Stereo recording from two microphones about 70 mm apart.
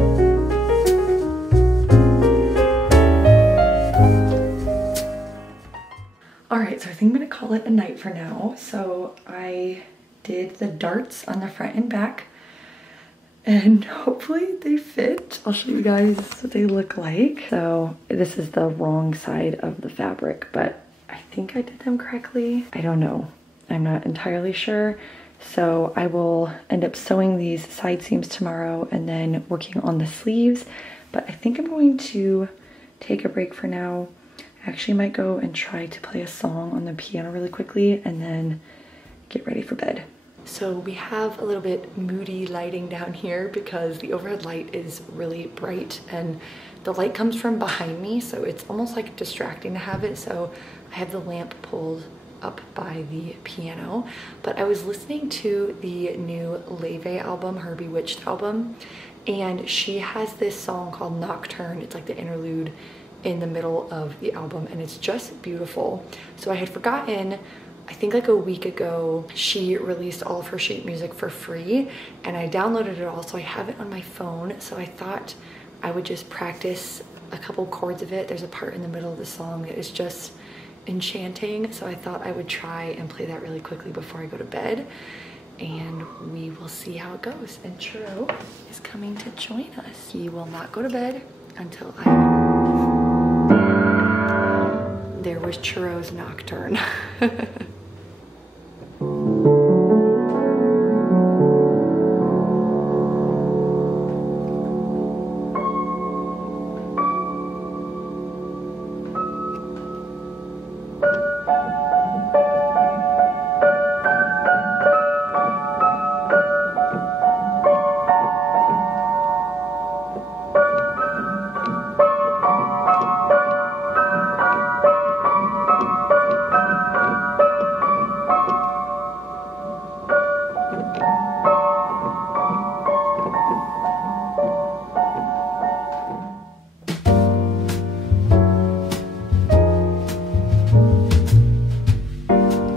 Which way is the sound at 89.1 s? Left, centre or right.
Centre.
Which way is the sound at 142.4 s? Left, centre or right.
Centre.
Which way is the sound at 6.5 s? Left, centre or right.
Centre.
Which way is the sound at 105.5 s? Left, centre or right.
Centre.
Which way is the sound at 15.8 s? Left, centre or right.
Left.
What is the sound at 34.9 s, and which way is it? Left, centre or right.
A woman's voice, centre.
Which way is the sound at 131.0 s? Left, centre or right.
Centre.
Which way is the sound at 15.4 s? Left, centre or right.
Left.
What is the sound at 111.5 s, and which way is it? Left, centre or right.
Music, centre.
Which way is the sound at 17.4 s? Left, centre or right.
Centre.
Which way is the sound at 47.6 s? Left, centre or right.
Centre.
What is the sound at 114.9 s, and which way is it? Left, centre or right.
Music, centre.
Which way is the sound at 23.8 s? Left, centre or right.
Centre.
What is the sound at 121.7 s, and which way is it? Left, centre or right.
Music, centre.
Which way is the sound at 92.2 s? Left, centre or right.
Right.